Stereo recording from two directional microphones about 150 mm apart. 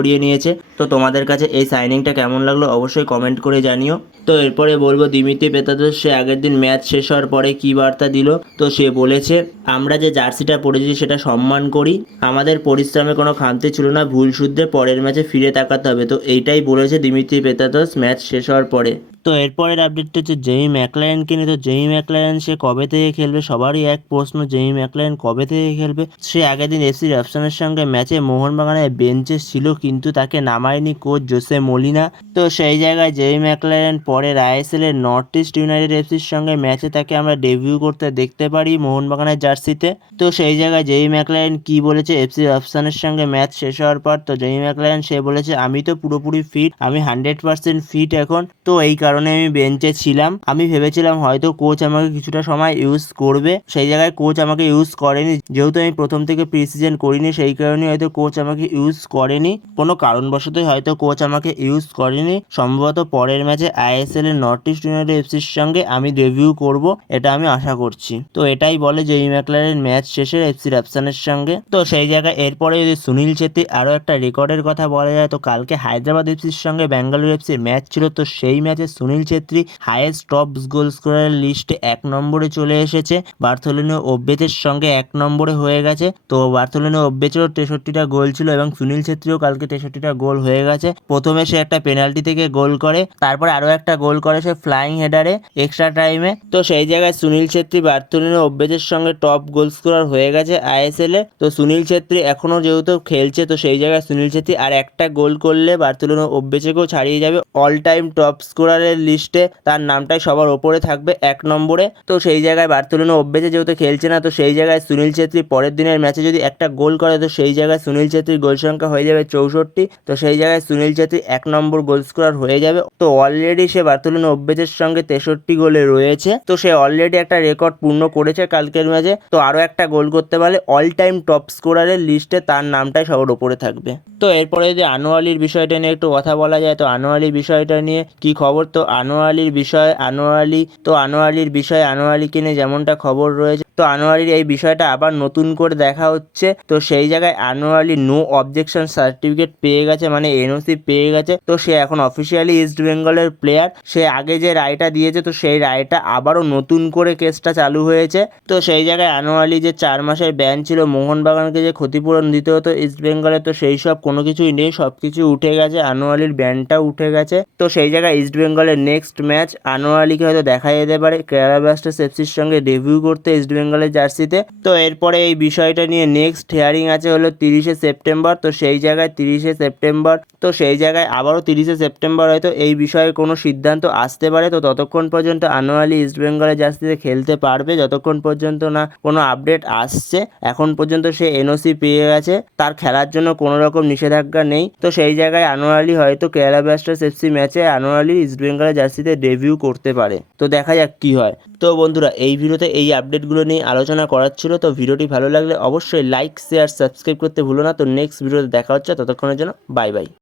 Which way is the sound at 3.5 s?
35° left (ahead or behind).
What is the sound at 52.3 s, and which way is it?
Speech, 10° left (ahead or behind).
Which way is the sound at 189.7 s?
30° left (ahead or behind).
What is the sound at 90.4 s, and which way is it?
Speech, 35° left (ahead or behind).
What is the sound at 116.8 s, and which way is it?
Speech, 25° left (ahead or behind).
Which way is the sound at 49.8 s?
35° left (ahead or behind).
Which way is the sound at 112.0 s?
15° left (ahead or behind).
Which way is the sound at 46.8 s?
35° left (ahead or behind).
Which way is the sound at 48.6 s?
10° left (ahead or behind).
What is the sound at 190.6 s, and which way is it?
Speech, 10° left (ahead or behind).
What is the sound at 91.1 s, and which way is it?
Speech, 20° left (ahead or behind).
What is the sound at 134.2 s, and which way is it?
Speech, 40° left (ahead or behind).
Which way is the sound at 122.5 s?
30° left (ahead or behind).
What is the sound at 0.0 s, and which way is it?
Speech, 35° left (ahead or behind).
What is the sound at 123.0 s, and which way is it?
Speech, 15° left (ahead or behind).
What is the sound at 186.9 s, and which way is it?
Speech, 15° left (ahead or behind).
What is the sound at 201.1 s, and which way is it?
Speech, 30° left (ahead or behind).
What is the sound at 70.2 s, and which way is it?
Speech, 30° left (ahead or behind).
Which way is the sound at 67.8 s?
35° left (ahead or behind).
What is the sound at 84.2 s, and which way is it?
Speech, 40° left (ahead or behind).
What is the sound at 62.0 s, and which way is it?
Speech, 30° left (ahead or behind).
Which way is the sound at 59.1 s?
45° left (ahead or behind).